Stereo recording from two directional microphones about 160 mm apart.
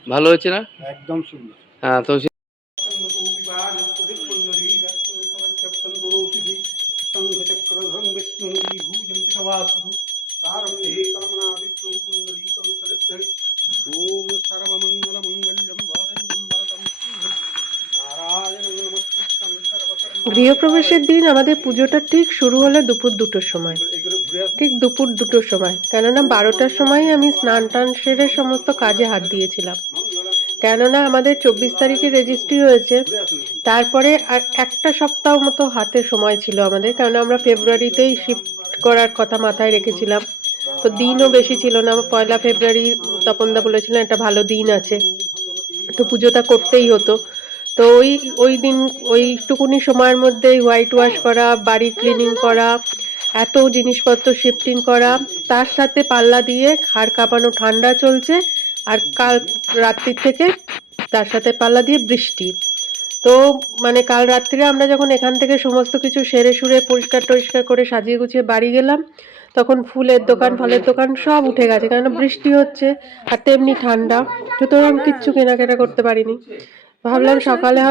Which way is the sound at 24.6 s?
15° right (ahead or behind).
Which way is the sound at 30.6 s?
25° right (ahead or behind).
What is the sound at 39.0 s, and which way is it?
Speech, 20° right (ahead or behind).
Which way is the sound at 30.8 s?
20° right (ahead or behind).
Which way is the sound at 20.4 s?
20° right (ahead or behind).